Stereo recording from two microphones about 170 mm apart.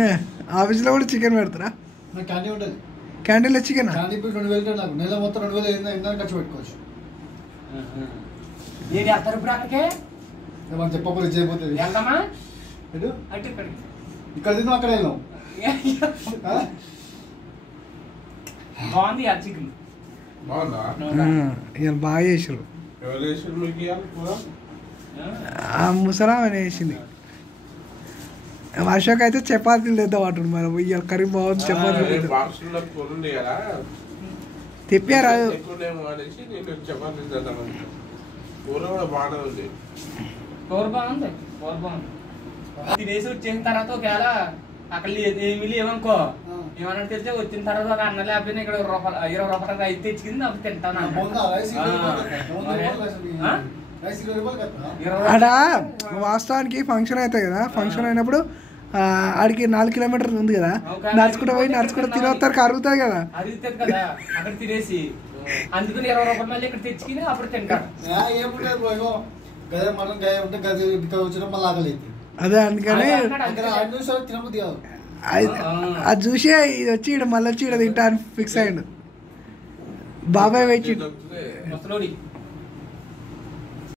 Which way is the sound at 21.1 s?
5° right (ahead or behind).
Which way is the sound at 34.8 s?
10° right (ahead or behind).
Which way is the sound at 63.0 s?
10° right (ahead or behind).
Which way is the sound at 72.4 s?
10° right (ahead or behind).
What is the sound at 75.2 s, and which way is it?
Speech, 10° right (ahead or behind).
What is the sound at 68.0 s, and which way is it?
A man's voice, 25° right (ahead or behind).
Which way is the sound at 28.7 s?
15° right (ahead or behind).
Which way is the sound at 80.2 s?
10° right (ahead or behind).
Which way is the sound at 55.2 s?
10° right (ahead or behind).